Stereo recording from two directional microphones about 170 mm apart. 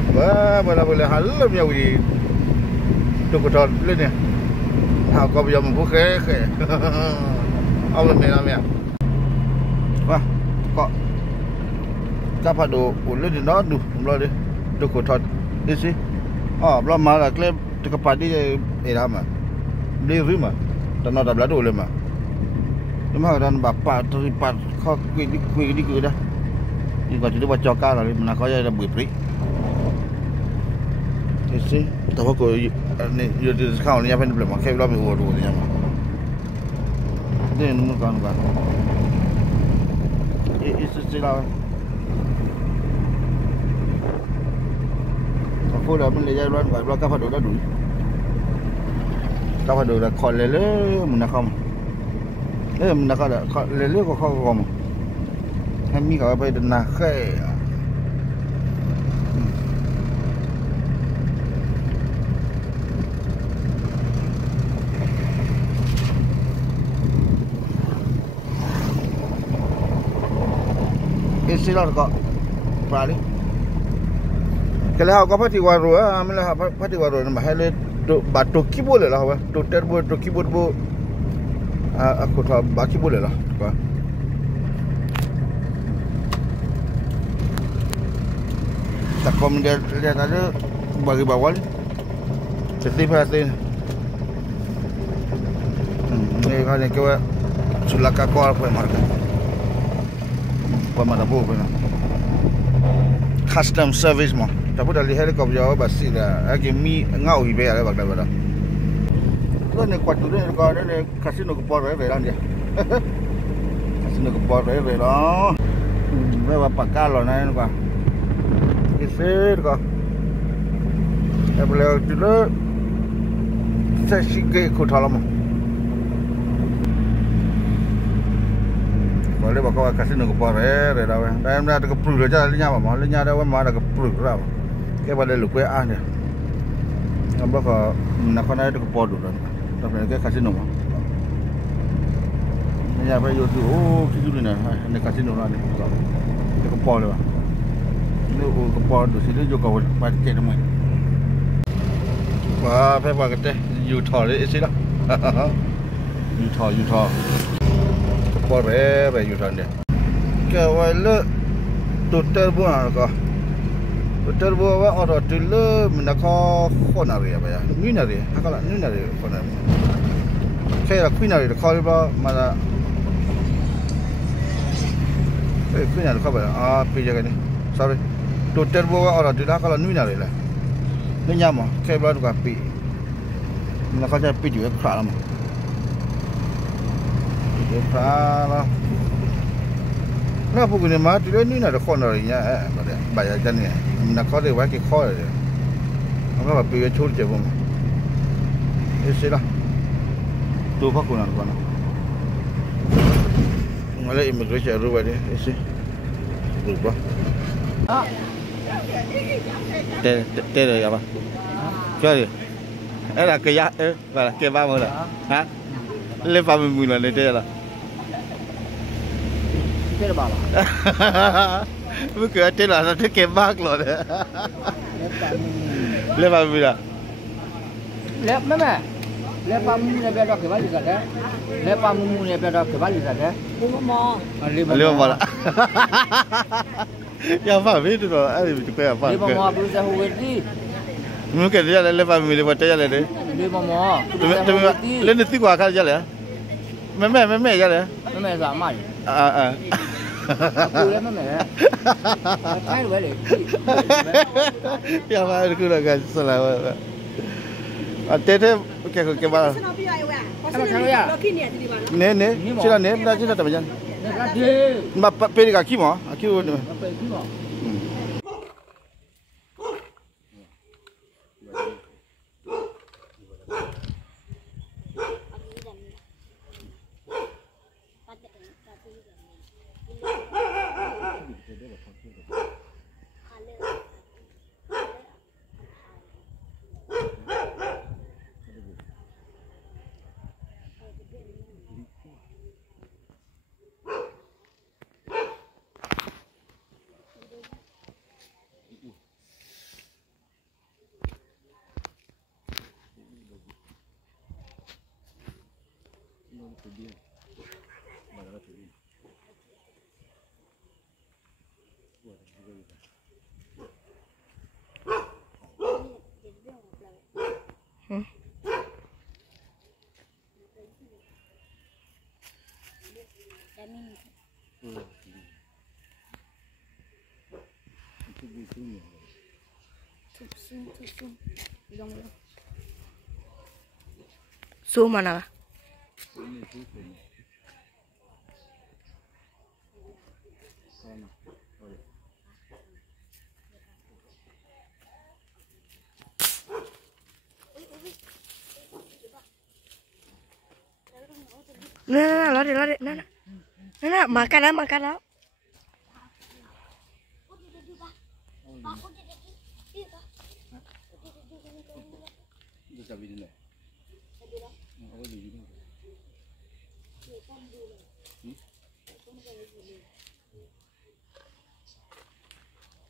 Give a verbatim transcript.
Wah, boleh-boleh halam ya wih. Tu kotor le ni. Ha kau biar mampu ke ke. Awak ni nama ya. Wah, kok siapa tu ulu di mana tu? Belum deh. Tu kotor ni sih. Oh, belum malah klep tu kepadi eh lama. Beli rumah. Dan ada beladu le mah. Cuma dan bapa teripat kau kui di kui di kui dah. Ni kau tu baca kau lah. Mana kau jadi berperi. Isi, tahu kau ni jadi sekarang ni apa ni belum? Kayak belum ibu dulu ni apa? Ini nombor kan kan. Isi siapa? Aku dah melihat jalan belakang kapal dah dulu. Kapal dah call lele mana kamu? Eh mana kau dah call lele kau kau kamu? Kami kau apa itu nak ke? Silar kok, pali. Kalau kau pati waru, ah, mula pati waru, nama hele batu kibul lah, apa? Tu terbu, tu kibul bu, aku tahu baki boleh lah, apa? Tak kau melihat lihat ada bagi bawal, sedih pasti. Ni kalau kau sulaka kau apa marga? Mana bu pun, custom service mah. Tapi dah lihat kau jawab basi dah. Lagi mi ngau hibe ada bagai mana. Kau ni kuat tu ni kau ni kasino kepor raya raya dia. Kasino kepor raya raya lah. Berapa pakar lo ni kau. Kisir kau. Saya boleh tu le. Saya sikit ikut halam. Boleh bawa kasih nak kepar eh, dah dah. Dah dah ada kepul aja, linya apa? Linya ada apa? Mana ada kepul kerap. Kau boleh lupa ah dia. Nampak kau nak kau ada kepar dulu. Tapi kau kasih nama. Linya apa YouTube? Oh, kizu ni na. Ni kasih nama ni. Ada kepar le. Ini kepar tu sini juga kau pakai nama. Wah, apa pakai teh? YouTube ni isi lah. YouTube, YouTube. Kepor eh, bayuran dia. Kau le, total buat apa? Total buat apa? Orang tu le, mana kau konari apa ya? Nunari, agaklah nunari konari. Kayak kunari, kau lepas mana? Eh, kunari kau apa? Ah, pijak ni. Sorry. Total buat orang tu agaklah nunari lah. Ni nyama, kayak baru kau pi. Mana kau jadi pi juga kerana. Salah. Kenapa guna mati ni nak ada cornernya eh pada bayar jan ni. Nak kau dia bagi kau dia. Apa pergi curi je pun. Isilah. Tu apa guna kau nak? Malah immigration rupa dia isi. Berubah. Tên tên rồi apa? Chơi đi. Ấy là cái giá, ấy là cái ba mươi là, hả? Lên ba mươi là này tên là. Tên là bao à? Mới cười tên là nó thích kem bác rồi đấy. Lên ba mươi là. Lên mấy mẹ. Lên ba mươi này bây giờ cái bao nhiêu đấy? Lên ba mươi này bây giờ cái bao nhiêu đấy? Lima mò. Lima mò là. Yang apa itu tu? Ada itu apa apa? Lima mò berusaha huwedi. Mungkin dia le ba mươi lima jalan deh. Lima mò. Tapi tapi le nanti gua akan jalan. Meme meme jalan. Meme sama. Ah ah. Aku le meme. Kai boleh. Ya apa aku nak salah. Ate te ke ke ba. Ne ne. Cina ne, dah cina tak macam. Mak pergi kaki mah, kaki tu. Hmm. Su mana? Nah, lari lari, nah, nah, nah, makan lah, makan lah.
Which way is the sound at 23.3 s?
20° left (ahead or behind).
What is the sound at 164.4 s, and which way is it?
Speech, 20° left (ahead or behind).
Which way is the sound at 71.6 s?
Centre (ahead or behind).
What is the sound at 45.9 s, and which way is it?
Speech, 30° left (ahead or behind).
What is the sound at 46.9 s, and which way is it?
Speech, 20° left (ahead or behind).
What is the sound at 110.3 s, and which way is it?
Speech, 15° left (ahead or behind).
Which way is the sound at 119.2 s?
20° left (ahead or behind).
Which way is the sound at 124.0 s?
15° left (ahead or behind).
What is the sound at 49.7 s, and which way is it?
Speech, 10° right (ahead or behind).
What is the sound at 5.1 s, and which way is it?
Speech, 15° left (ahead or behind).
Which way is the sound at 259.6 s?
65° left (ahead or behind).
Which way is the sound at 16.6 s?
20° left (ahead or behind).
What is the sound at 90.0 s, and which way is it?
Speech, 15° left (ahead or behind).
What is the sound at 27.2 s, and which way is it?
A man's voice, 10° left (ahead or behind).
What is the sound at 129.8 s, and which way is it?
Speech, 15° left (ahead or behind).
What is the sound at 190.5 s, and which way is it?
Speech, 15° left (ahead or behind).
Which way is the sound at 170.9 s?
15° left (ahead or behind).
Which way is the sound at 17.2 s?
5° left (ahead or behind).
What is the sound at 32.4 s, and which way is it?
A man's voice, centre (ahead or behind).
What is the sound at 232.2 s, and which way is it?
Speech, centre (ahead or behind).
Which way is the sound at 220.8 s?
Centre (ahead or behind).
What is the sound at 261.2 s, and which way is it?
A woman's voice, 70° left (ahead or behind).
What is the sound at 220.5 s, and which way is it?
Speech, 15° right (ahead or behind).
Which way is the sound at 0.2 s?
20° left (ahead or behind).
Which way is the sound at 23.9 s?
10° left (ahead or behind).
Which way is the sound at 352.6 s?
5° left (ahead or behind).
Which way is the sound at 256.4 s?
10° left (ahead or behind).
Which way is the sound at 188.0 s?
15° left (ahead or behind).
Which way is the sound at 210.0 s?
15° right (ahead or behind).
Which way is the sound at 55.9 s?
15° left (ahead or behind).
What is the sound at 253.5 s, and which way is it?
Speech, 5° left (ahead or behind).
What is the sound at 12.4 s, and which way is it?
Speech, 20° left (ahead or behind).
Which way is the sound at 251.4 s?
5° left (ahead or behind).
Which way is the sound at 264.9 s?
10° left (ahead or behind).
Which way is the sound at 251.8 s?
25° left (ahead or behind).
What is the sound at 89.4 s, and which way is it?
Speech, centre (ahead or behind).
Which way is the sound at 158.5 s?
Centre (ahead or behind).